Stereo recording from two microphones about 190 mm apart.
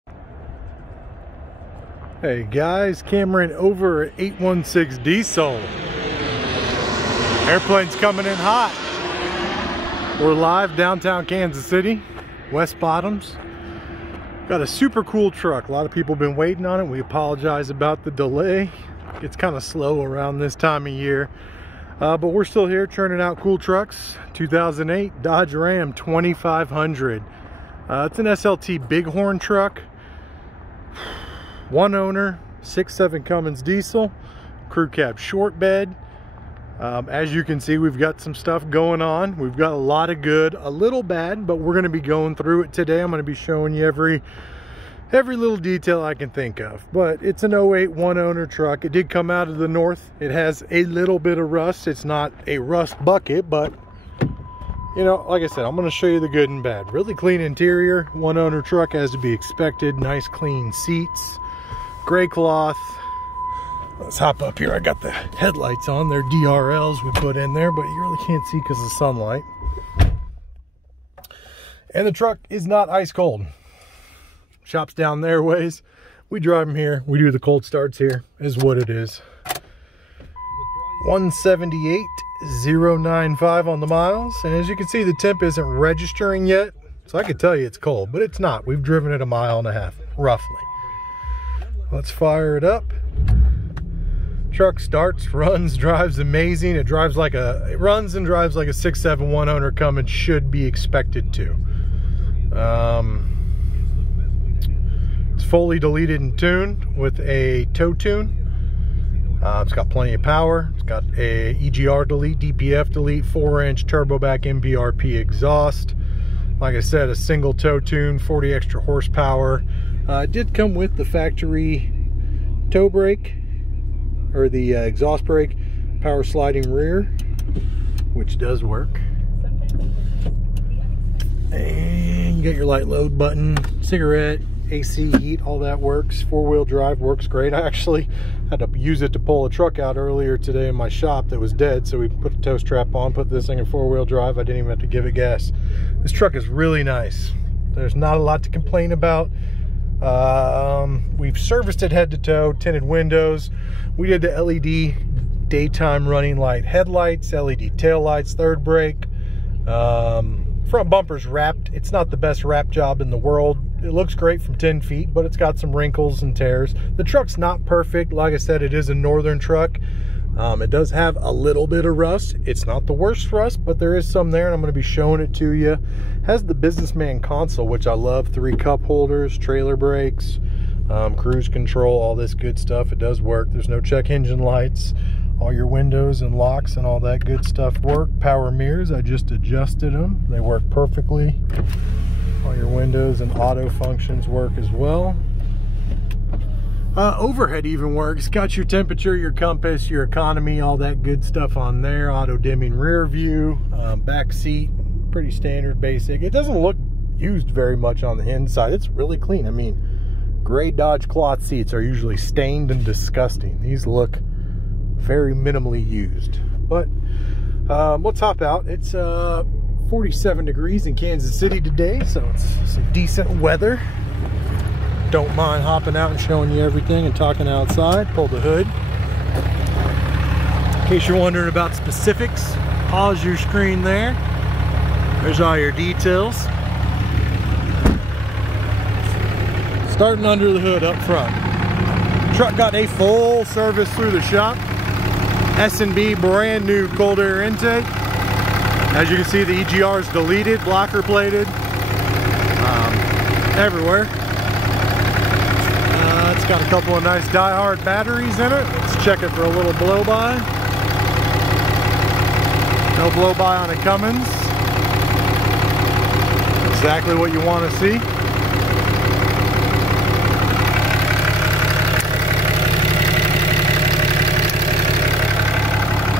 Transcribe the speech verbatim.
Hey guys, Cameron over at eight one six Diesel. Airplane's coming in hot. We're live downtown Kansas City, West Bottoms. Got a super cool truck. A lot of people have been waiting on it. We apologize about the delay. It's kind of slow around this time of year. Uh, but we're still here churning out cool trucks. two thousand eight Dodge Ram twenty-five hundred. Uh, it's an S L T Bighorn truck. One owner, six seven Cummins diesel, crew cab short bed. Um, as you can see, we've got some stuff going on. We've got a lot of good, a little bad, but we're going to be going through it today. I'm going to be showing you every every little detail I can think of. But it's an oh eight one owner truck. It did come out of the north. It has a little bit of rust. It's not a rust bucket, but you know, like I said, I'm going to show you the good and bad. Really clean interior. One owner truck, as to be expected. Nice clean seats. Gray cloth. Let's hop up here. I got the headlights on. They're D R Ls we put in there, but you really can't see because of the sunlight. And the truck is not ice cold. Shop's down there ways. We drive them here. We do the cold starts here, is what it is. one seventy-eight oh ninety-five on the miles. And as you can see, the temp isn't registering yet. So I could tell you it's cold, but it's not. We've driven it a mile and a half, roughly. Let's fire it up. Truck starts, runs, drives amazing. It drives like a, it runs and drives like a six seven one owner Cummins should be expected to. Um, it's fully deleted and tuned with a tow tune. Uh, it's got plenty of power. It's got a E G R delete, D P F delete, four inch turbo back M P R P exhaust. Like I said, a single tow tune, forty extra horsepower. Uh, it did come with the factory toe brake, or the uh, exhaust brake, power sliding rear, which does work. And you got your light load button, cigarette, A C heat, all that works. Four-wheel drive works great. I actually had to use it to pull a truck out earlier today in my shop that was dead, so we put a tow strap on, put this thing in four-wheel drive. I didn't even have to give it gas. This truck is really nice. There's not a lot to complain about. Um, we've serviced it head to toe, tinted windows. We did the L E D daytime running light headlights, L E D tail lights, third brake. Um, front bumper's wrapped. It's not the best wrap job in the world. It looks great from ten feet, but it's got some wrinkles and tears. The truck's not perfect. Like I said, it is a northern truck. Um, it does have a little bit of rust. It's not the worst rust, but there is some there, and I'm going to be showing it to you. Has the businessman console, which I love. Three cup holders, trailer brakes, um, cruise control, all this good stuff. It does work. There's no check engine lights. All your windows and locks and all that good stuff work. Power mirrors, I just adjusted them. They work perfectly. All your windows and auto functions work as well. Uh, overhead even works. Got your temperature, your compass, your economy, all that good stuff on there. Auto dimming rear view, um, back seat, pretty standard basic. It doesn't look used very much on the inside. It's really clean. I mean, gray Dodge cloth seats are usually stained and disgusting. These look very minimally used. But um, let's hop out. It's uh, forty-seven degrees in Kansas City today, so it's some decent weather. Don't mind hopping out and showing you everything and talking outside. Pull the hood. In case you're wondering about specifics, pause your screen there. There's all your details. Starting under the hood up front. Truck got a full service through the shop. S and B brand new cold air intake. As you can see, the E G R is deleted, blocker plated, um, everywhere. It's got a couple of nice die-hard batteries in it. Let's check it for a little blow-by. No blow-by on a Cummins. Exactly what you want to see.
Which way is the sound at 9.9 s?
20° left (ahead or behind).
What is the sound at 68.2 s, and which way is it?
Speech, 45° left (ahead or behind).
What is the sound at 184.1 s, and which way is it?
Speech, 5° left (ahead or behind).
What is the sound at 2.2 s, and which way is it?
Speech, centre (ahead or behind).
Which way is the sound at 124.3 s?
5° right (ahead or behind).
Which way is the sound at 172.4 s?
5° right (ahead or behind).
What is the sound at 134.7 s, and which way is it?
Speech, 15° left (ahead or behind).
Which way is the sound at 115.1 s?
5° right (ahead or behind).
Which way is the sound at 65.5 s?
35° right (ahead or behind).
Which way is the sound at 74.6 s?
5° right (ahead or behind).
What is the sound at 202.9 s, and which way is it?
Speech, 30° left (ahead or behind).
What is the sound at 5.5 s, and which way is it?
Vehicle, 35° right (ahead or behind).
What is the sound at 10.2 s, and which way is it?
Speech, 10° right (ahead or behind).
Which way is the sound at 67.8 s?
5° left (ahead or behind).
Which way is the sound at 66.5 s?
50° right (ahead or behind).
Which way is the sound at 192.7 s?
15° left (ahead or behind).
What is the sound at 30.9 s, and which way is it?
Gasp, 5° right (ahead or behind).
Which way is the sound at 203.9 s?
70° right (ahead or behind).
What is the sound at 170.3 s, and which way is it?
Speech, 10° right (ahead or behind).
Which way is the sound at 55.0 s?
10° left (ahead or behind).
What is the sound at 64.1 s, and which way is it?
Speech, 10° right (ahead or behind).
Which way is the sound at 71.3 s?
30° right (ahead or behind).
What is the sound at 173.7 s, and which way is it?
Speech, 15° right (ahead or behind).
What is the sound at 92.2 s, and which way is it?
Speech, 5° right (ahead or behind).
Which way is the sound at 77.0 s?
45° right (ahead or behind).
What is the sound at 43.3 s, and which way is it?
Speech, 20° right (ahead or behind).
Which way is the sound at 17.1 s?
10° right (ahead or behind).